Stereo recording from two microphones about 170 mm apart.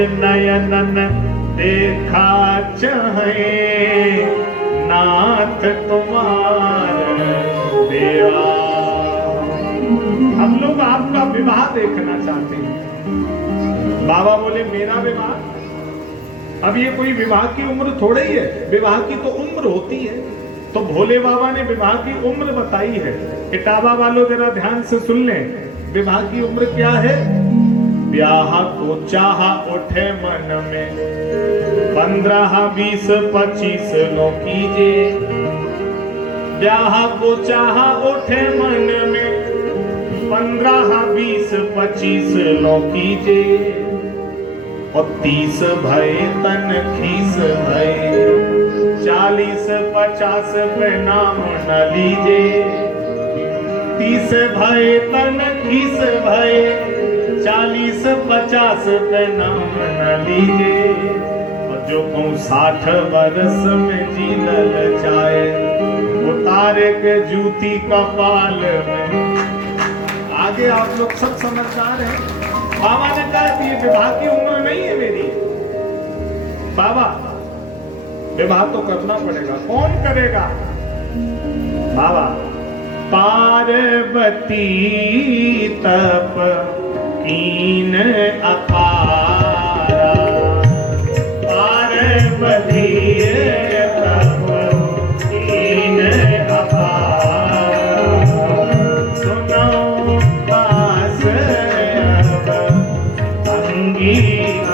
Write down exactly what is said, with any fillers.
नयनन देखा चाहे नाथ तुम्हारे देवा। हम लोग आपका विवाह देखना चाहते हैं। बाबा बोले मेरा विवाह? अब ये कोई विवाह की उम्र थोड़ी ही है, विवाह की तो उम्र होती है। तो भोले बाबा ने विवाह की उम्र बताई है। इटावा वालों जरा ध्यान से सुन लें, विवाह की उम्र क्या है? ब्याह को चाहा उठे मन में, पंद्रह बीस पच्चीस लो कीजिए। ब्याह को चाहा उठे मन में, पंद्रह बीस पच्चीस लो कीजिए। और तीस भय तन खीस भय, चालीस पचास पे नाम न लीजिए। तीस भय तन खीस भय, चालीस पचास पे नाम न लीजिए। और जो कहूँ साठ बरस में जीलल जाए, उतारे के जूती कपाल में। आगे आप लोग सब समझदार हैं। बाबा ने कहा ये विवाह की उम्र नहीं है मेरी। बाबा विवाह तो करना पड़ेगा, कौन करेगा? बाबा पार्वती तप कीन अपारा, पार्वती तप कीन अपारा। सुनो पास अब अंगी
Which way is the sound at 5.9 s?
55° right (ahead or behind).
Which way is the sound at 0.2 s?
55° right (ahead or behind).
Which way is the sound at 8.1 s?
55° right (ahead or behind).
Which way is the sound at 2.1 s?
55° right (ahead or behind).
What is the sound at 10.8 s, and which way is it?
Speech, 55° right (ahead or behind).